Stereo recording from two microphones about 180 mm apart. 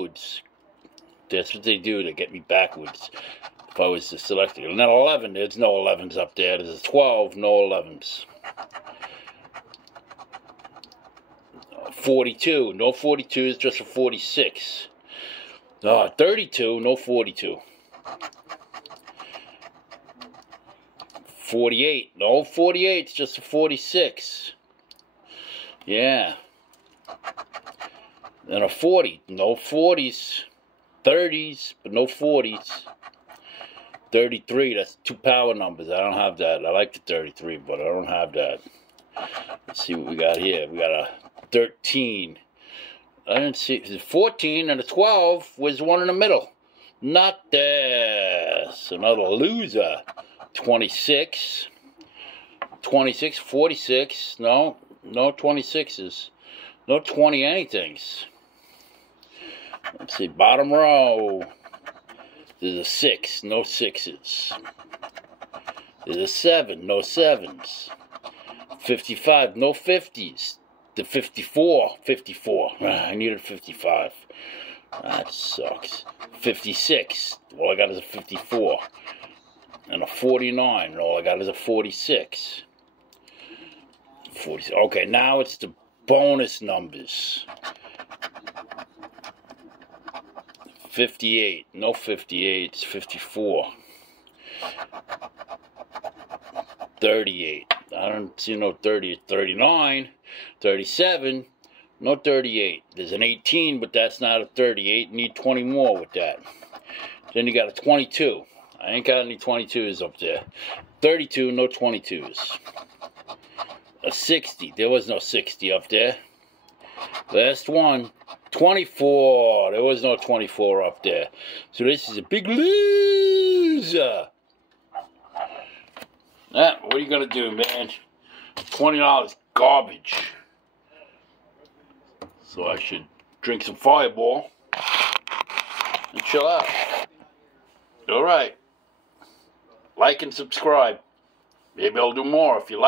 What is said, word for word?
That's what they do to get me backwards if I was to select it. And then eleven, there's no elevens up there. There's a twelve, no elevens. forty-two, no forty-twos, just a forty-six. Uh, thirty-two, no forty-two. forty-eight, no forty-eight, it's just a forty-six. Yeah. And a forty, no forties. thirties, but no forties. thirty-three, that's two power numbers. I don't have that. I like the thirty-three, but I don't have that. Let's see what we got here. We got a thirteen. I didn't see it. fourteen and a twelve was one in the middle. Not there. It's another loser. twenty-six. twenty-six, forty-six. No, no twenty-sixes. No twenty anythings. Let's see, bottom row. There's a six, no sixes. There's a seven, no sevens. fifty-five, no fifties. The fifty-four, fifty-four. I needed fifty-five. That sucks. fifty-six, all I got is a fifty-four. And a forty-nine, all I got is a forty-six. forty, okay, now it's the bonus numbers. fifty-eight, no fifty-eights, fifty-four. thirty-eight, I don't see no thirty, thirty-nine, thirty-seven, no thirty-eight. There's an eighteen, but that's not a thirty-eight. You need twenty more with that. Then you got a twenty-two. I ain't got any twenty-twos up there. thirty-two, no twenty-twos. A sixty, there was no sixty up there. Last one. twenty-four, there was no twenty-four up there. So this is a big loser. Ah, what are you gonna do, man? twenty dollars garbage. So I should drink some Fireball and chill out. Alright. Like and subscribe. Maybe I'll do more if you like.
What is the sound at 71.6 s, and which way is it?
Speech, 60° left (ahead or behind).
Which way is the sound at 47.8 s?
60° left (ahead or behind).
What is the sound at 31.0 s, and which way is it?
Speech, 55° left (ahead or behind).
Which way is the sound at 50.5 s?
55° left (ahead or behind).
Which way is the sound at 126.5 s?
30° left (ahead or behind).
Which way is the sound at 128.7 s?
30° left (ahead or behind).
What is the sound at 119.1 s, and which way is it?
Speech, 65° left (ahead or behind).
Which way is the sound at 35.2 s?
60° left (ahead or behind).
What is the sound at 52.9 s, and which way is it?
Speech, 55° left (ahead or behind).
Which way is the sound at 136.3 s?
30° left (ahead or behind).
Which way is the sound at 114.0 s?
65° left (ahead or behind).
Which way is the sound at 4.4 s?
50° left (ahead or behind).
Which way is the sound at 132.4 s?
55° left (ahead or behind).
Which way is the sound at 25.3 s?
60° left (ahead or behind).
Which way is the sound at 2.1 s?
50° left (ahead or behind).